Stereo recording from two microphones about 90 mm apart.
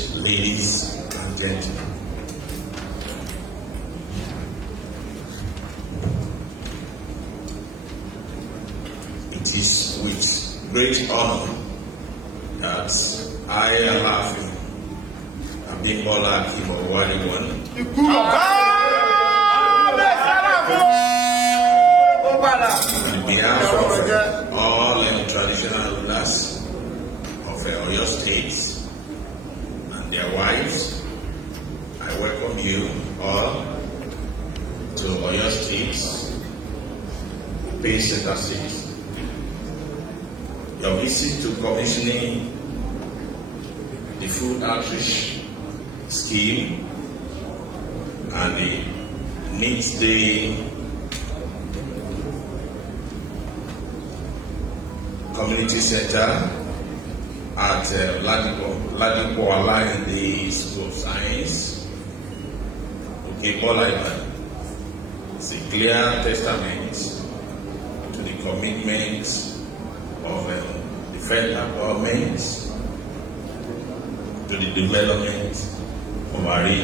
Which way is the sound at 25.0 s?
30° left (ahead or behind).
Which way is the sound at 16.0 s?
30° left (ahead or behind).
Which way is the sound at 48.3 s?
30° left (ahead or behind).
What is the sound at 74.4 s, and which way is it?
A man's voice, 35° left (ahead or behind).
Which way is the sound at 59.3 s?
30° left (ahead or behind).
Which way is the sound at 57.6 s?
35° left (ahead or behind).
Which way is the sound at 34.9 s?
40° left (ahead or behind).